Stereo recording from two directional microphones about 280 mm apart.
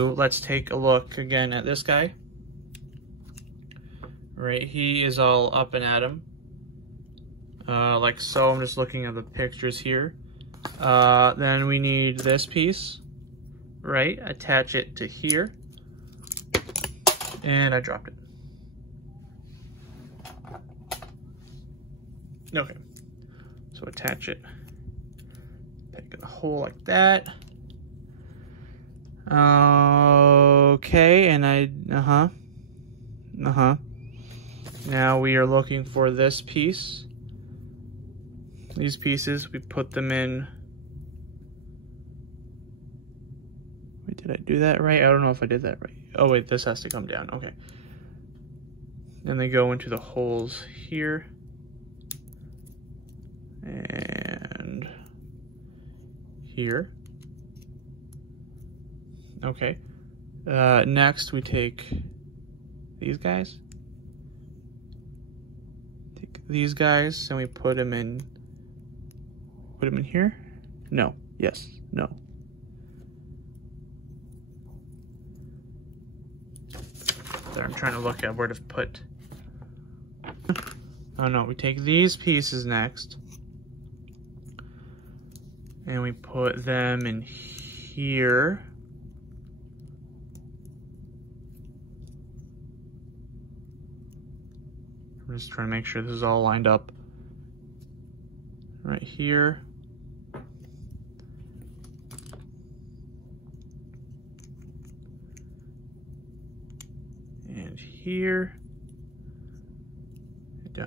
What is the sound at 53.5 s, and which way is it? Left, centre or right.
Speech, centre.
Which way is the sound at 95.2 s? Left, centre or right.
Centre.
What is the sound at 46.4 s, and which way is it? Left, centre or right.
Speech, centre.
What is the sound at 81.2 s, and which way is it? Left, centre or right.
Speech, centre.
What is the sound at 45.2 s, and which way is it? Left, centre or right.
Speech, right.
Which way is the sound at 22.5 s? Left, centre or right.
Centre.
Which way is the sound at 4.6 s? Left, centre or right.
Right.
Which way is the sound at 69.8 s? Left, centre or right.
Right.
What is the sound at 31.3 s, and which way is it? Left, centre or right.
Speech, right.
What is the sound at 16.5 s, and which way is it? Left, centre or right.
Computer keyboard, centre.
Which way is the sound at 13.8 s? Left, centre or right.
Centre.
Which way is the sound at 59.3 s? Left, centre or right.
Right.